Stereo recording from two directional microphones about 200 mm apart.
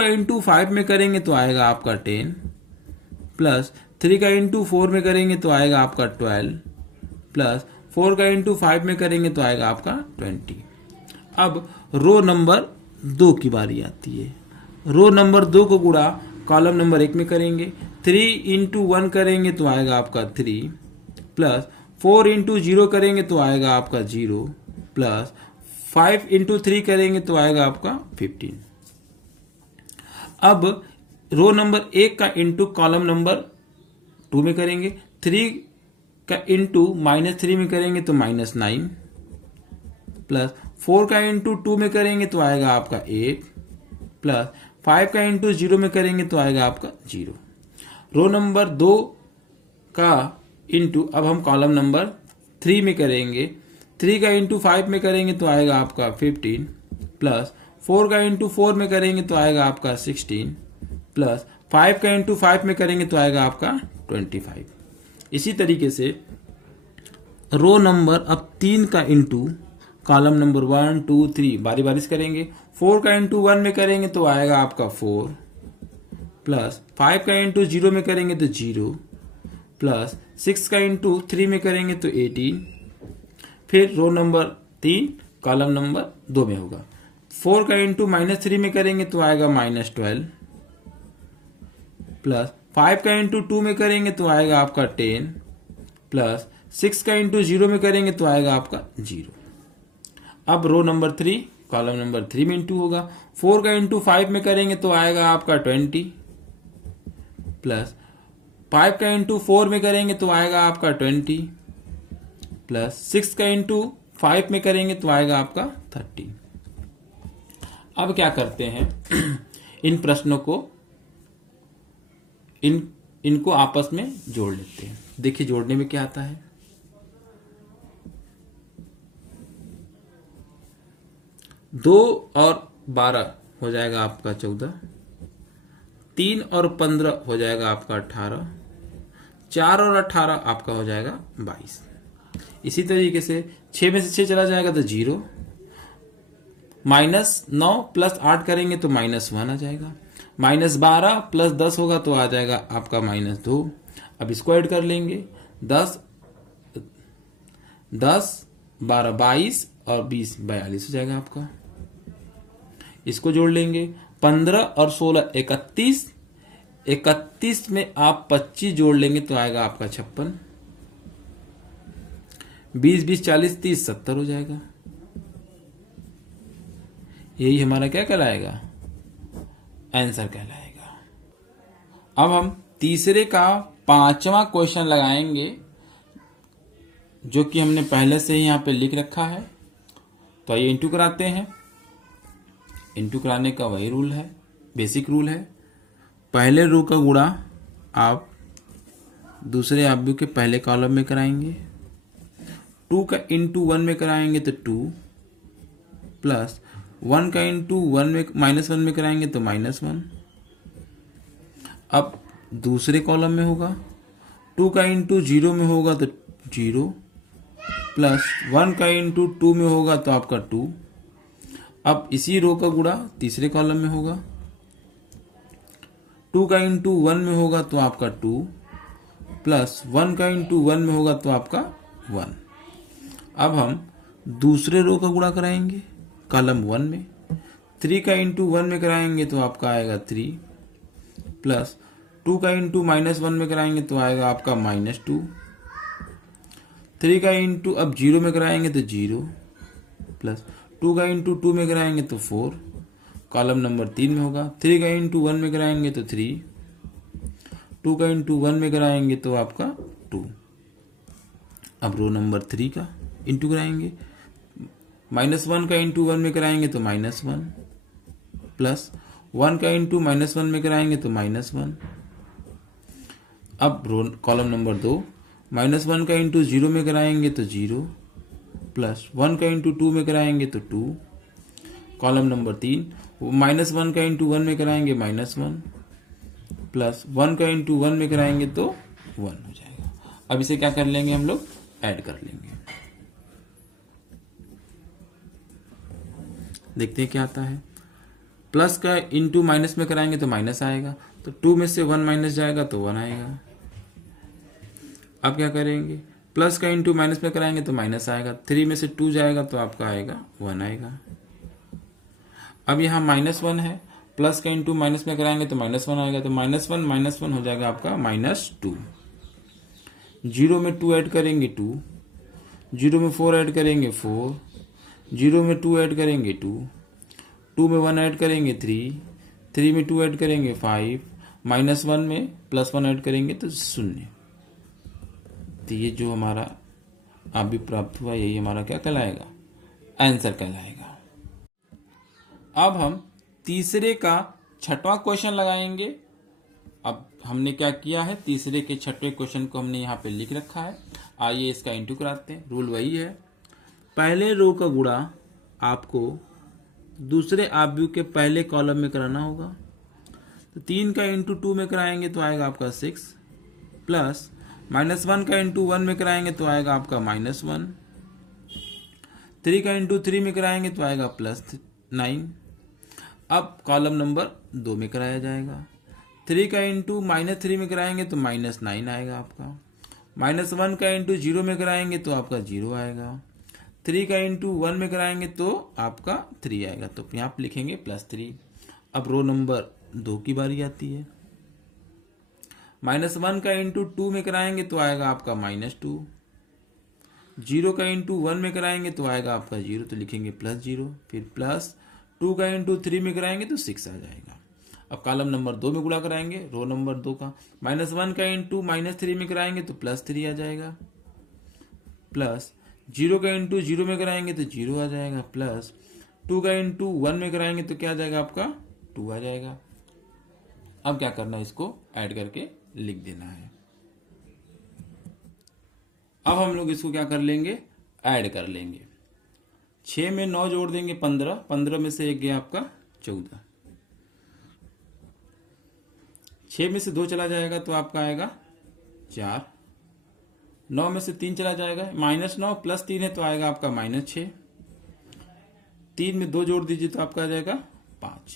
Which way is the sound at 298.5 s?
70° left (ahead or behind).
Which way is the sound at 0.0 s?
50° left (ahead or behind).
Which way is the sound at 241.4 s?
50° left (ahead or behind).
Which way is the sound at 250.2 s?
45° left (ahead or behind).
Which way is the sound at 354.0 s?
90° left.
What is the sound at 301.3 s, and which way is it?
Speech, 60° left (ahead or behind).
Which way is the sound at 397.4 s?
50° left (ahead or behind).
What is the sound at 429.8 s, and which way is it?
A man's voice, 45° left (ahead or behind).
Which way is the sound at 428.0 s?
35° left (ahead or behind).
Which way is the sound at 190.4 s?
35° left (ahead or behind).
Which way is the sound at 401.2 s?
50° left (ahead or behind).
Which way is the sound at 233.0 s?
45° left (ahead or behind).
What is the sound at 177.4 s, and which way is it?
Speech, 50° left (ahead or behind).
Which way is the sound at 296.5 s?
65° left (ahead or behind).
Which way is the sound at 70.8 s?
45° left (ahead or behind).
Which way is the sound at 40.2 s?
50° left (ahead or behind).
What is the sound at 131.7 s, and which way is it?
Speech, 85° left.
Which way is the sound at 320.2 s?
40° left (ahead or behind).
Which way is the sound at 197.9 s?
90° left.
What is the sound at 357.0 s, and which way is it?
Speech, 90° left.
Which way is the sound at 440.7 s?
40° left (ahead or behind).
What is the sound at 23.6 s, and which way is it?
Speech, 55° left (ahead or behind).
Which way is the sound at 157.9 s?
45° left (ahead or behind).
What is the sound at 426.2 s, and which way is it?
Speech, 40° left (ahead or behind).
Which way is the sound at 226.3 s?
45° left (ahead or behind).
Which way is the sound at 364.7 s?
60° left (ahead or behind).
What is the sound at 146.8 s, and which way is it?
A man's voice, 40° left (ahead or behind).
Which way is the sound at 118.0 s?
30° left (ahead or behind).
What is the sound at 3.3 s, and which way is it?
A man's voice, 55° left (ahead or behind).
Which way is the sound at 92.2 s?
45° left (ahead or behind).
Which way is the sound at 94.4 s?
50° left (ahead or behind).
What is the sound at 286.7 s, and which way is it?
Speech, 40° left (ahead or behind).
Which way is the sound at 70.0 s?
65° left (ahead or behind).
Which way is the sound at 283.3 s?
45° left (ahead or behind).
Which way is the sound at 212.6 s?
60° left (ahead or behind).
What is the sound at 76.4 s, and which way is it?
Speech, 50° left (ahead or behind).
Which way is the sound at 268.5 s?
50° left (ahead or behind).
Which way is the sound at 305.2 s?
65° left (ahead or behind).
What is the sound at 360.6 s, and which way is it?
Speech, 70° left (ahead or behind).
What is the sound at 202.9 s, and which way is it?
Speech, 50° left (ahead or behind).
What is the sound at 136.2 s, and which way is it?
Speech, 75° left (ahead or behind).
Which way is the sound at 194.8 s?
40° left (ahead or behind).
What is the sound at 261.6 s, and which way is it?
Speech, 50° left (ahead or behind).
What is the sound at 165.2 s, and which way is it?
Speech, 35° left (ahead or behind).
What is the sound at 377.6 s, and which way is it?
Speech, 50° left (ahead or behind).